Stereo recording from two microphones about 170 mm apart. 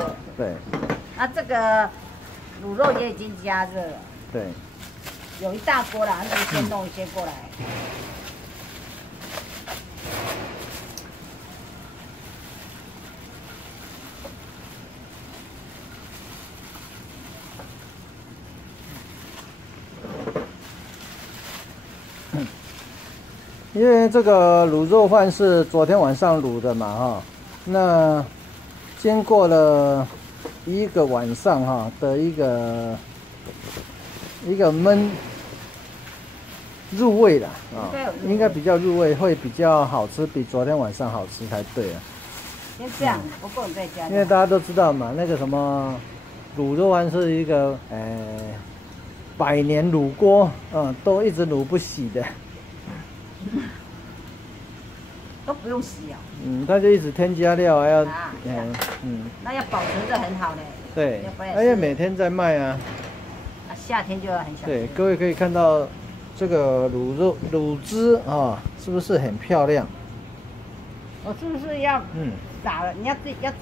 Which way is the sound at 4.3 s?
10° left (ahead or behind).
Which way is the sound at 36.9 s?
10° left (ahead or behind).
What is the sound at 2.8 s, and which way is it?
A woman's voice, 10° right (ahead or behind).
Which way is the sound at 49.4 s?
10° left (ahead or behind).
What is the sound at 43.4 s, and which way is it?
Speech, 10° left (ahead or behind).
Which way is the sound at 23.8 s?
15° left (ahead or behind).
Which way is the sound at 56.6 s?
10° left (ahead or behind).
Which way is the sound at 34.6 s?
15° left (ahead or behind).